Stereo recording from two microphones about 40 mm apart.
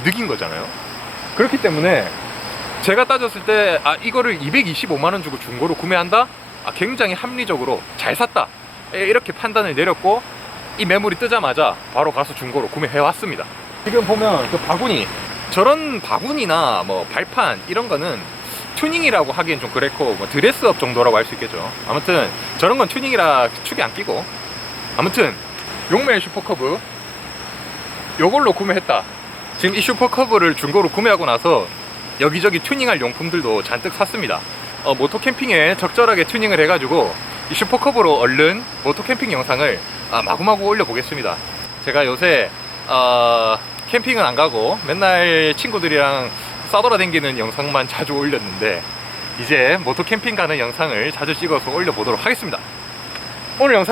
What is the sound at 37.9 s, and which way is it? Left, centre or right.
Speech, centre.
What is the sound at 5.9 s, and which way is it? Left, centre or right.
Speech, centre.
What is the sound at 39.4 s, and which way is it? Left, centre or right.
Speech, centre.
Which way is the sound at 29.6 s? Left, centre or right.
Centre.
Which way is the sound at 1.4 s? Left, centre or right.
Centre.